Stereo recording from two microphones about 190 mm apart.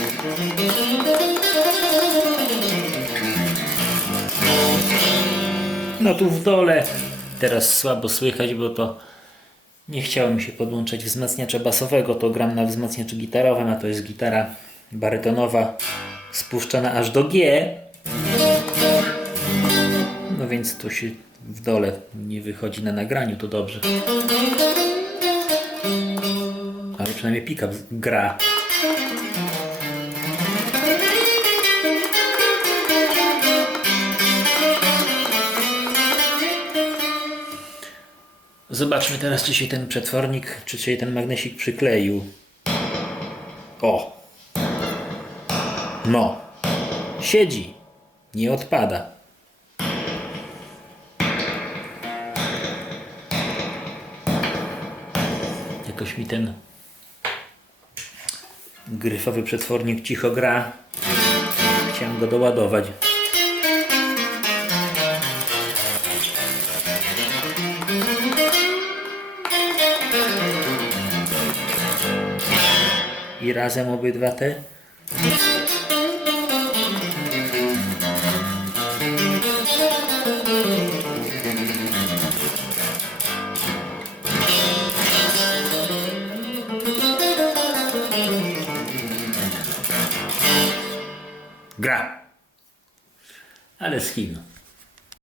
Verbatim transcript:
No tu w dole teraz słabo słychać, bo to nie chciało mi się podłączać wzmacniacza basowego, to gram na wzmacniaczu gitarowym, a to jest gitara barytonowa spuszczana aż do G. No więc to się w dole nie wychodzi na nagraniu, to dobrze. Ale przynajmniej pick-up gra. Zobaczmy teraz, czy się ten przetwornik, czy się ten magnesik przykleił. O! No! Siedzi! Nie odpada. Jakoś mi ten gryfowy przetwornik cicho gra. Chciałem go doładować. I razem obydwa te. Gra. Ale z Chin.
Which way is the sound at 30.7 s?
5° left (ahead or behind).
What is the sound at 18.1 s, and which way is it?
Music, 5° left (ahead or behind).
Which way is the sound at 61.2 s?
5° left (ahead or behind).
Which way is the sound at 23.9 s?
5° left (ahead or behind).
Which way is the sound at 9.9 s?
Centre (ahead or behind).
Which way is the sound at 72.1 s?
5° left (ahead or behind).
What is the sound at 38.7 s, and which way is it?
Speech, centre (ahead or behind).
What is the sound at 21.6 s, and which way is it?
Speech, centre (ahead or behind).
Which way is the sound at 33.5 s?
Centre (ahead or behind).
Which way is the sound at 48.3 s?
Centre (ahead or behind).